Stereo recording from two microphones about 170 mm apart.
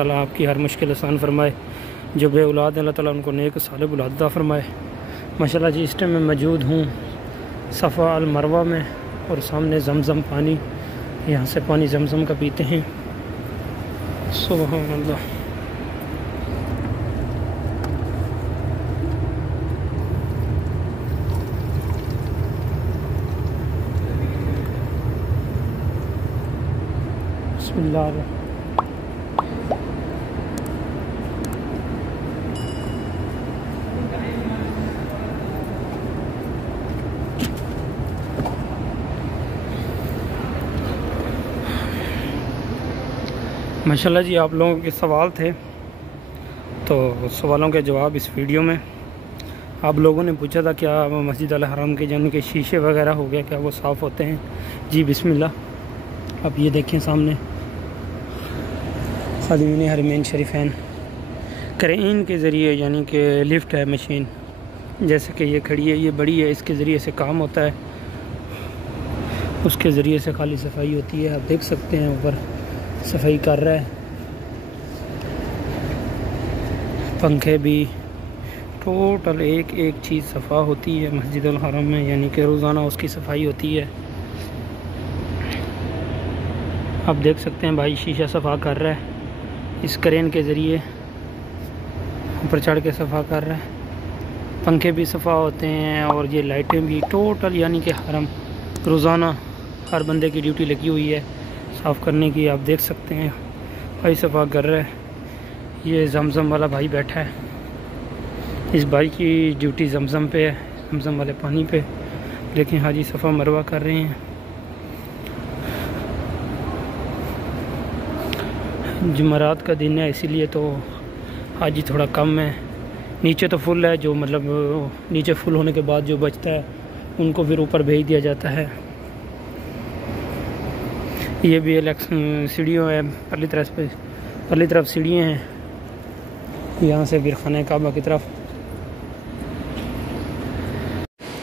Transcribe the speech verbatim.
अल्लाह आपकी हर मुश्किल आसान फरमाए। जो बे औलाद हैं अल्लाह ताला उनको नेक सालिह औलाद अता फरमाए। माशाल्लाह जी इस टाइम मैं मौजूद हूँ सफ़ा अल मरवा में और सामने जमज़म पानी, यहाँ से पानी जमज़म का पीते हैं। सुभान अल्लाह। बिस्मिल्लाह। माशाल्लाह जी आप लोगों के सवाल थे तो सवालों के जवाब इस वीडियो में। आप लोगों ने पूछा था क्या मस्जिद अल हराम के जन के शीशे वगैरह हो गया, क्या वो साफ़ होते हैं? जी बिस्मिल्लाह। अब ये देखें सामने खादिमीन हरमैन शरीफैन क्रेन के ज़रिए, यानी कि लिफ्ट है मशीन, जैसे कि ये खड़ी है, ये बड़ी है, इसके ज़रिए से काम होता है, उसके ज़रिए से खाली सफाई होती है। आप देख सकते हैं ऊपर सफाई कर रहा है, पंखे भी, टोटल एक एक चीज़ सफ़ा होती है मस्जिद अल हराम में, यानी कि रोज़ाना उसकी सफाई होती है। आप देख सकते हैं भाई शीशा सफ़ा कर रहा है, इस क्रेन के ज़रिए ऊपर चढ़ के सफ़ा कर रहा है। पंखे भी सफ़ा होते हैं और ये लाइटें भी, टोटल यानी कि हरम रोज़ाना हर बंदे की ड्यूटी लगी हुई है साफ़ करने की। आप देख सकते हैं भाई सफ़ा कर रहा है। ये जमज़म वाला भाई बैठा है, इस भाई की ड्यूटी जमज़म पे है, जमज़म वाले पानी पे, लेकिन हाजी सफ़ा मरवा कर रहे हैं। जुमरात का दिन है इसीलिए तो हाजी थोड़ा कम है। नीचे तो फुल है, जो मतलब नीचे फुल होने के बाद जो बचता है उनको फिर ऊपर भेज दिया जाता है। ये भी इलेक्शन सीढ़ियों है, पहली तरफ पे पहली तरफ सीढ़ियाँ हैं, यहाँ से फिर खाने काबा की तरफ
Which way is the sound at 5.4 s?
20° left (ahead or behind).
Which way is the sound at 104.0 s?
20° right (ahead or behind).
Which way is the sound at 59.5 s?
25° right (ahead or behind).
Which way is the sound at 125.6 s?
25° right (ahead or behind).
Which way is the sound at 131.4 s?
Centre (ahead or behind).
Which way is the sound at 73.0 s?
50° left (ahead or behind).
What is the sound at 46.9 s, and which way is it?
Speech, 20° right (ahead or behind).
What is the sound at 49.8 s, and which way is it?
Speech, 20° right (ahead or behind).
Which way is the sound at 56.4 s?
45° left (ahead or behind).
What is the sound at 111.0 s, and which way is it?
Speech, 15° left (ahead or behind).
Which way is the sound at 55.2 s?
30° left (ahead or behind).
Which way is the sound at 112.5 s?
15° right (ahead or behind).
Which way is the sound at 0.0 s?
20° right (ahead or behind).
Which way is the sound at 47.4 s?
20° right (ahead or behind).